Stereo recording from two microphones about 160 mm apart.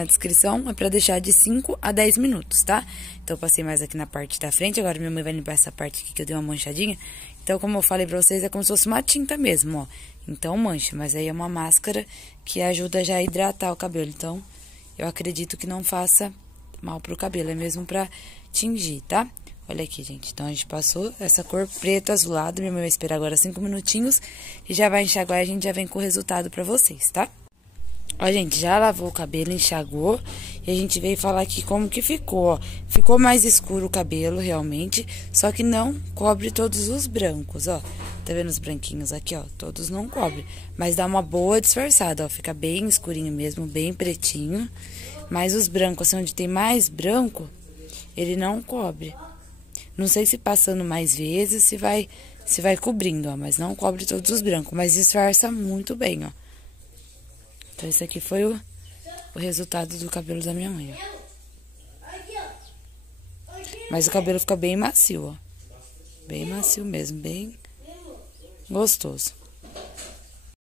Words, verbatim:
A descrição é pra deixar de cinco a dez minutos, tá? Então, eu passei mais aqui na parte da frente, agora minha mãe vai limpar essa parte aqui que eu dei uma manchadinha. Então, como eu falei pra vocês, é como se fosse uma tinta mesmo, ó. Então, mancha, mas aí é uma máscara que ajuda já a hidratar o cabelo. Então, eu acredito que não faça mal pro cabelo, é mesmo pra tingir, tá? Olha aqui, gente, então a gente passou essa cor preto azulado, minha mãe vai esperar agora cinco minutinhos e já vai enxaguar e a gente já vem com o resultado pra vocês, tá? Ó, gente, já lavou o cabelo, enxagou e a gente veio falar aqui como que ficou, ó. Ficou mais escuro o cabelo, realmente, só que não cobre todos os brancos, ó. Tá vendo os branquinhos aqui, ó? Todos não cobrem, mas dá uma boa disfarçada, ó. Fica bem escurinho mesmo, bem pretinho. Mas os brancos, assim, onde tem mais branco, ele não cobre. Não sei se passando mais vezes, se vai, se vai cobrindo, ó. Mas não cobre todos os brancos, mas disfarça muito bem, ó. Então, esse aqui foi o, o resultado do cabelo da minha mãe, ó. Mas o cabelo fica bem macio, ó. Bem macio mesmo, bem gostoso.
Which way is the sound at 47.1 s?
10° left (ahead or behind).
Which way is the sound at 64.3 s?
10° left (ahead or behind).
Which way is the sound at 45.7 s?
5° left (ahead or behind).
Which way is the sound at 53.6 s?
5° left (ahead or behind).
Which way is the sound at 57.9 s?
10° right (ahead or behind).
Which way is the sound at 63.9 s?
30° left (ahead or behind).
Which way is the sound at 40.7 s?
5° right (ahead or behind).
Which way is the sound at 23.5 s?
20° right (ahead or behind).